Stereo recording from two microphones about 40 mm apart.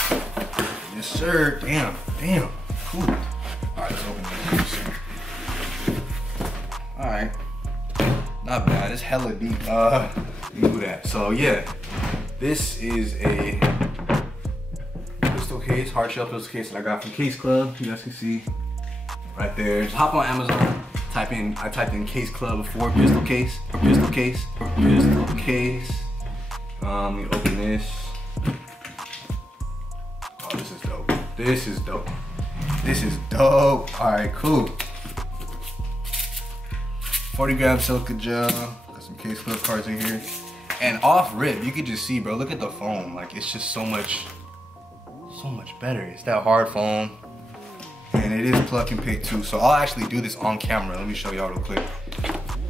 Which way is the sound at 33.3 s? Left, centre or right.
Centre.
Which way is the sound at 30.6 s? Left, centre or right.
Centre.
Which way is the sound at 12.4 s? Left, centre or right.
Centre.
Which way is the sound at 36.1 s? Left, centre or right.
Centre.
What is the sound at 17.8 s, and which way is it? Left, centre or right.
Speech, left.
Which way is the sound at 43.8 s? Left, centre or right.
Centre.